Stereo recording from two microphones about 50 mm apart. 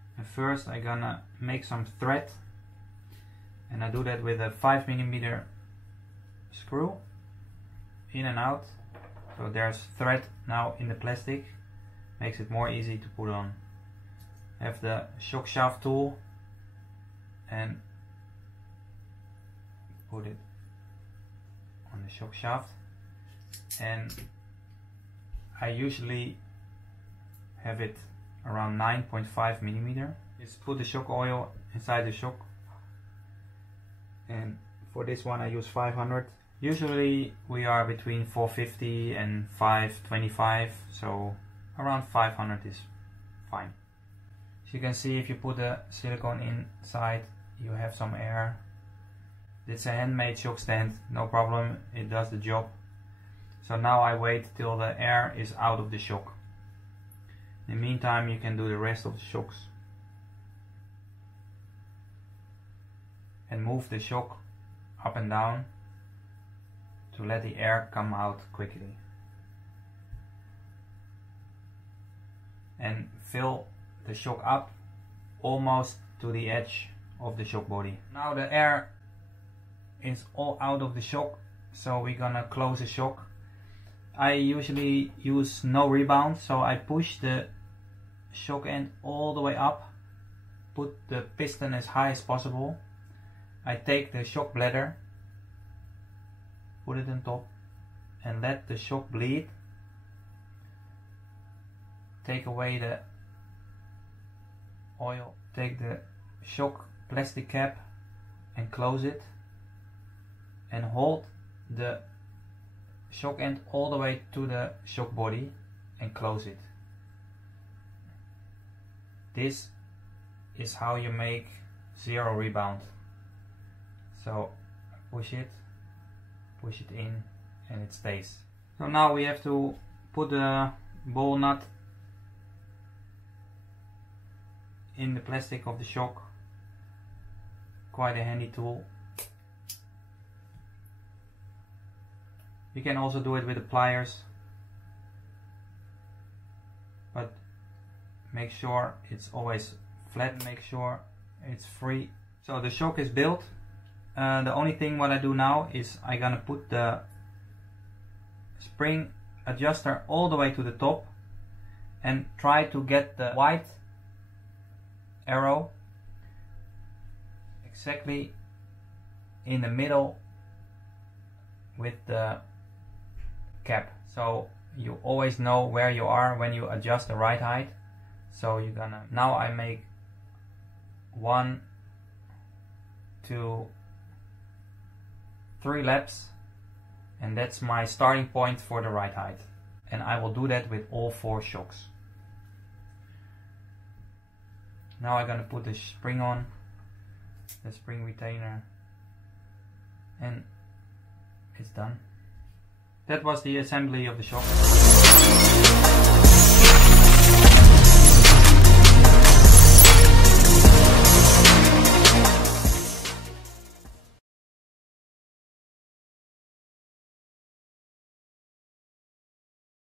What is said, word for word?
And first I'm gonna make some thread, and I do that with a five millimeter screw, in and out. So there's thread now in the plastic, makes it more easy to put on. I have the shock shaft tool and put it on the shock shaft, and I usually have it around nine point five millimeter. Just put the shock oil inside the shock, and for this one I use five hundred. Usually we are between four fifty and five twenty-five, so around five hundred is fine. As you can see, if you put the silicone inside, you have some air. It's a handmade shock stand, no problem, it does the job. So now I wait till the air is out of the shock. In the meantime, you can do the rest of the shocks. And move the shock up and down to let the air come out quickly. And fill the shock up almost to the edge of the shock body. Now the air is all out of the shock, so we're gonna close the shock. I usually use no rebound, so I push the shock end all the way up, put the piston as high as possible. I take the shock bladder, put it on top, and let the shock bleed. Take away the oil, take the shock plastic cap and close it, and hold the shock end all the way to the shock body and close it. This is how you make zero rebound. So push it, push it in, and it stays. So now we have to put the ball nut in the plastic of the shock. Quite a handy tool. You can also do it with the pliers, but make sure it's always flat, make sure it's free. So the shock is built. Uh, the only thing what I do now is I'm gonna put the spring adjuster all the way to the top and try to get the white arrow exactly in the middle with the cap, so you always know where you are when you adjust the ride height. So you're gonna, now I make one, two, three laps, and that's my starting point for the ride height, and I will do that with all four shocks. Now I'm gonna put the spring on, the spring retainer, and it's done. That was the assembly of the shock.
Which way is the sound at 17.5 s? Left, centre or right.
Left.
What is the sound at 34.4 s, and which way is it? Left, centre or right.
Speech, left.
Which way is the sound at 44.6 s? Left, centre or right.
Left.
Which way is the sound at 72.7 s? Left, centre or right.
Left.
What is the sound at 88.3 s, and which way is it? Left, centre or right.
Speech, left.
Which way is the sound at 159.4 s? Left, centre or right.
Left.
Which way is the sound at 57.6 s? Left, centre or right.
Left.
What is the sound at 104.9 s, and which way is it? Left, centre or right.
Speech, left.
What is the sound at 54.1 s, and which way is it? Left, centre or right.
Speech, left.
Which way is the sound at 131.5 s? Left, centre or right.
Left.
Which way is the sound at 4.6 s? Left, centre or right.
Left.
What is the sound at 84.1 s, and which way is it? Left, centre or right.
Speech, left.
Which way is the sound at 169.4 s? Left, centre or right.
Left.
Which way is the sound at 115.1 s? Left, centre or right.
Left.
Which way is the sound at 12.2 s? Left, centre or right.
Left.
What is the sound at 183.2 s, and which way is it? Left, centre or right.
Speech, left.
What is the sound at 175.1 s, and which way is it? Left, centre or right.
Speech, left.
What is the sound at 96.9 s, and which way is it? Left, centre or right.
Speech, left.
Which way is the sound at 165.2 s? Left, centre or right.
Left.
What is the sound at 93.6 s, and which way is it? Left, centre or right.
Speech, left.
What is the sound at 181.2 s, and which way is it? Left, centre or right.
Speech, left.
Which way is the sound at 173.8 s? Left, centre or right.
Left.